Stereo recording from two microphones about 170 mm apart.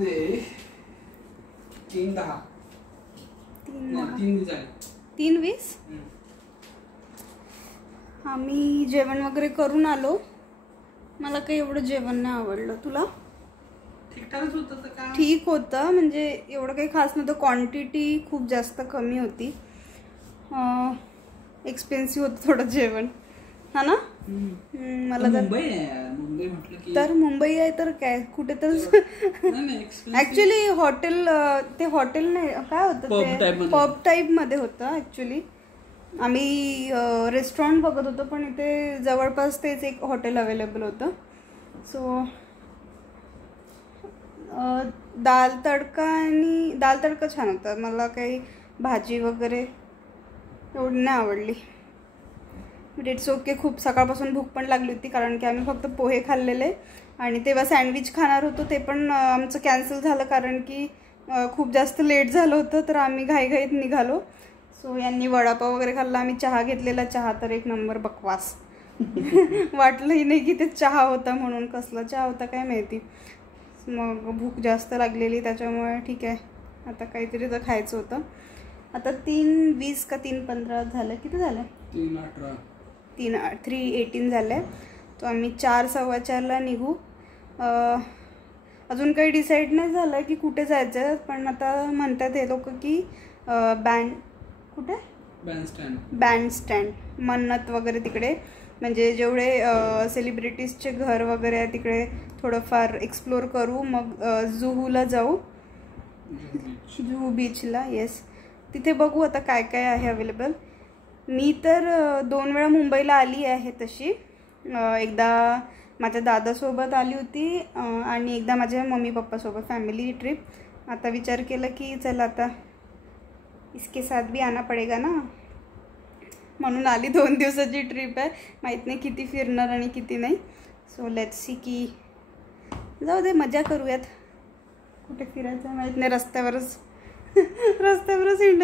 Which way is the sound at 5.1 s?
5° left (ahead or behind).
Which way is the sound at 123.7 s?
10° right (ahead or behind).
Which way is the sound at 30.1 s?
Centre (ahead or behind).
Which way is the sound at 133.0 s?
Centre (ahead or behind).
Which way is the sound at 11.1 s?
Centre (ahead or behind).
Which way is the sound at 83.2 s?
Centre (ahead or behind).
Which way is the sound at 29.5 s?
55° left (ahead or behind).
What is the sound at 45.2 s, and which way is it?
A woman's voice, centre (ahead or behind).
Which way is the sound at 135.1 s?
10° left (ahead or behind).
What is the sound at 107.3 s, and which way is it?
A woman's voice, 5° left (ahead or behind).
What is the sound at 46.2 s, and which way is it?
Music, 5° left (ahead or behind).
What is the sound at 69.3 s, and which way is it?
A woman's voice, 10° left (ahead or behind).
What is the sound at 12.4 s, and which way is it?
A woman's voice, 10° right (ahead or behind).